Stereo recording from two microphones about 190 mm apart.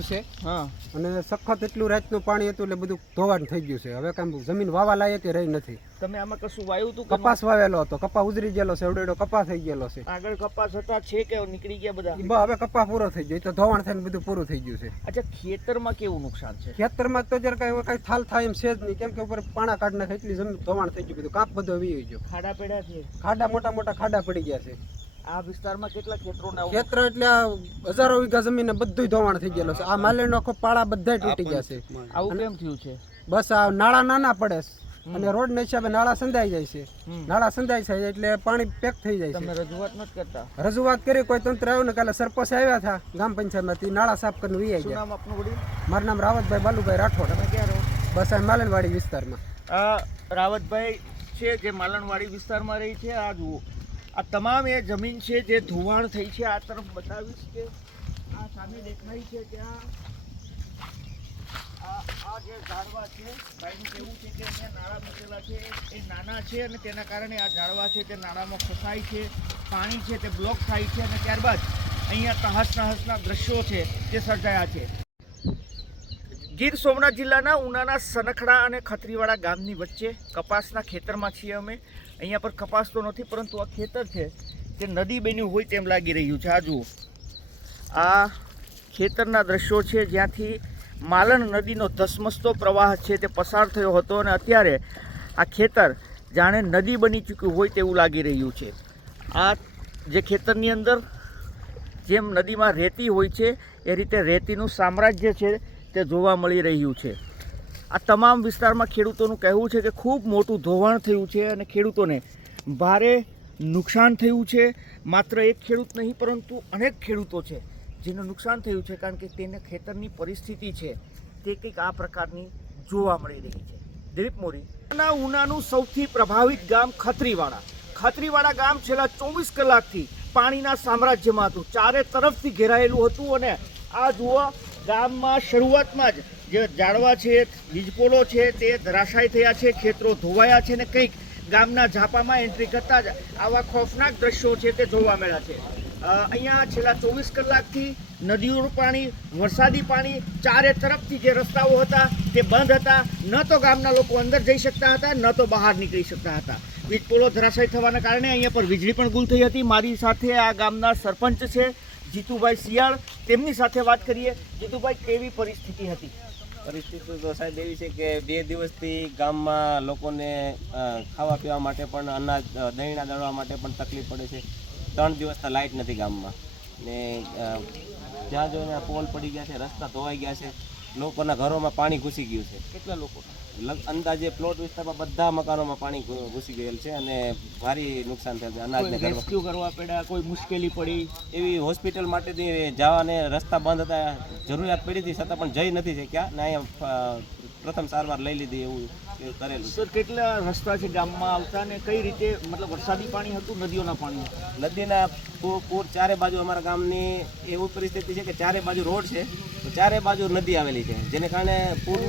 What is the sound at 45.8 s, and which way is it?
Speech, 10° right (ahead or behind).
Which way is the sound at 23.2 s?
5° right (ahead or behind).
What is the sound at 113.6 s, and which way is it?
Speech, 45° right (ahead or behind).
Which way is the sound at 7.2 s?
5° right (ahead or behind).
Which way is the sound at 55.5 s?
80° right.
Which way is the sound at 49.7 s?
15° left (ahead or behind).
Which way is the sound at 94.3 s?
15° right (ahead or behind).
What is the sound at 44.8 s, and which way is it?
Speech, 15° left (ahead or behind).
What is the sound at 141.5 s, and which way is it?
Speech, 55° left (ahead or behind).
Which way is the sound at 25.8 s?
20° left (ahead or behind).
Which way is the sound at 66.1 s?
70° right (ahead or behind).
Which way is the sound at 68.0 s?
75° right (ahead or behind).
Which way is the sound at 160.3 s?
Centre (ahead or behind).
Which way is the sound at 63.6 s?
60° right (ahead or behind).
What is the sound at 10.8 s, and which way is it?
Speech, 35° left (ahead or behind).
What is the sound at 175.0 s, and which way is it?
Speech, 15° right (ahead or behind).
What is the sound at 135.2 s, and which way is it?
Speech, 40° left (ahead or behind).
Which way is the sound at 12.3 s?
5° right (ahead or behind).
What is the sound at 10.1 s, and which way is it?
Speech, 55° left (ahead or behind).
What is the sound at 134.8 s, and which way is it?
Speech, 25° left (ahead or behind).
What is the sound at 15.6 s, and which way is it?
Speech, 30° left (ahead or behind).